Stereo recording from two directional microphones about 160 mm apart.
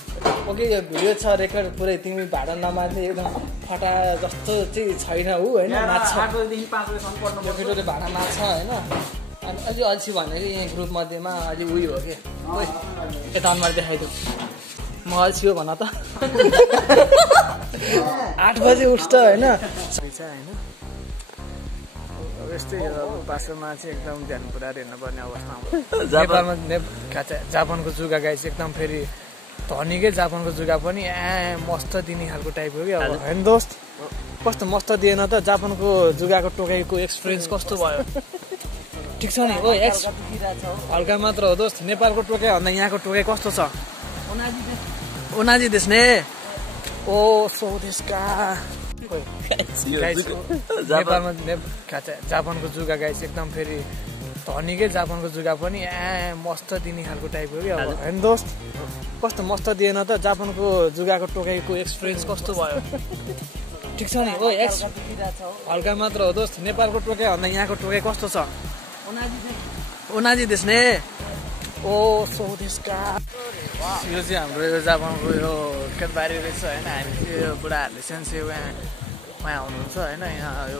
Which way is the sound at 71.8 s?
10° right (ahead or behind).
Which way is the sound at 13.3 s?
35° right (ahead or behind).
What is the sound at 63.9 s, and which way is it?
Speech, 40° right (ahead or behind).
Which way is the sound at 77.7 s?
Centre (ahead or behind).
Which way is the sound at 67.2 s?
20° right (ahead or behind).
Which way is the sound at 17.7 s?
35° right (ahead or behind).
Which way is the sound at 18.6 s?
75° right (ahead or behind).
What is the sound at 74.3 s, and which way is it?
Speech, 5° right (ahead or behind).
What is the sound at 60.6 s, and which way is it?
Speech, 20° right (ahead or behind).